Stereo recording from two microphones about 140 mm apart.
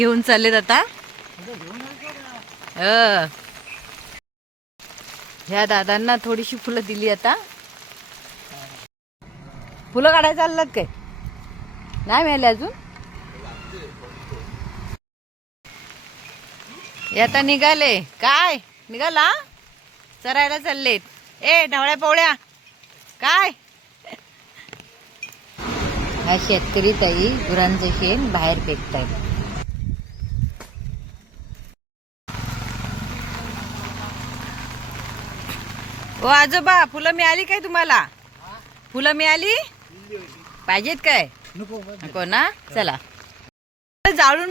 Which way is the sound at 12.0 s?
15° left (ahead or behind).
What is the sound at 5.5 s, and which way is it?
Speech, 10° right (ahead or behind).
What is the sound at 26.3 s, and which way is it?
Speech, 30° right (ahead or behind).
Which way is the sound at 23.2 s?
Centre (ahead or behind).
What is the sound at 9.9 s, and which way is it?
A man's voice, 15° left (ahead or behind).